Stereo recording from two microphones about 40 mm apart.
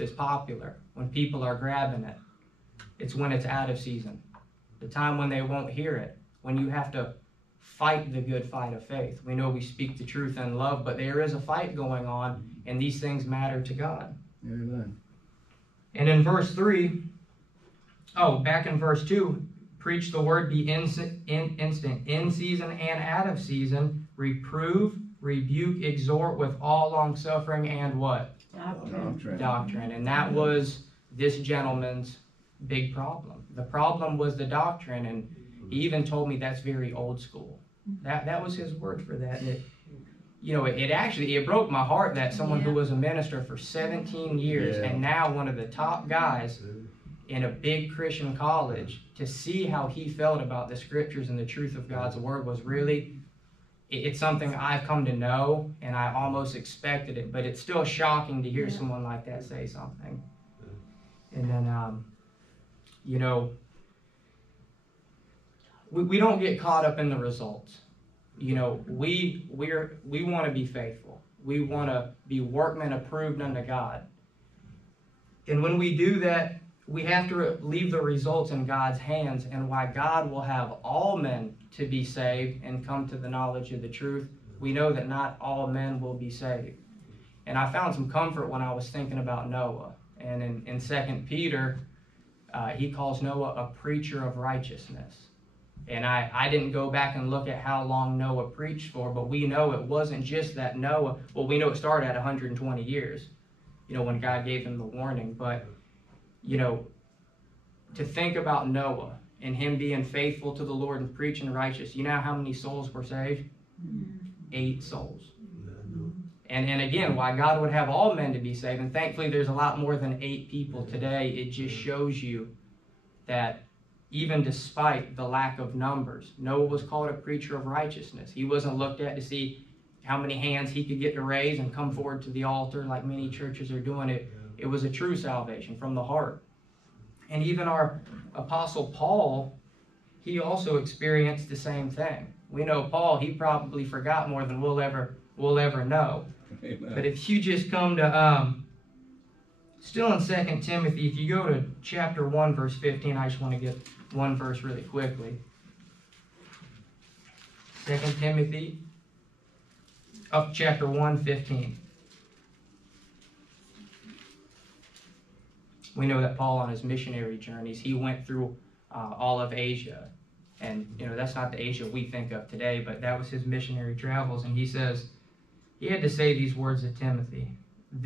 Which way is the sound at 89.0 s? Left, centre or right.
Left.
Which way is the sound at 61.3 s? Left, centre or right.
Left.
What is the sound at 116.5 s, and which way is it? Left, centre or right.
Speech, left.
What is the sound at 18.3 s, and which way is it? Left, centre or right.
Speech, left.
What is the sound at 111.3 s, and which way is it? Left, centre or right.
Speech, left.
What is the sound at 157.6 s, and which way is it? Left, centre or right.
Speech, centre.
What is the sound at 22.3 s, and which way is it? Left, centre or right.
Speech, left.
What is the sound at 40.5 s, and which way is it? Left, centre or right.
Speech, left.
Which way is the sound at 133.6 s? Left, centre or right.
Left.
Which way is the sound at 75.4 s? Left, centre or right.
Left.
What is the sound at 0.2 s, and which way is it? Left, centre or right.
Speech, left.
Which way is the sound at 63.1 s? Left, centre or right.
Centre.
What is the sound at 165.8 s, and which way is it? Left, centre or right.
Speech, left.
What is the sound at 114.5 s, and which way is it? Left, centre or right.
Speech, left.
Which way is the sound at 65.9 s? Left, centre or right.
Left.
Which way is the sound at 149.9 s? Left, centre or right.
Left.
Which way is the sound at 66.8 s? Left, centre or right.
Left.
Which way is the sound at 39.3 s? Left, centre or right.
Left.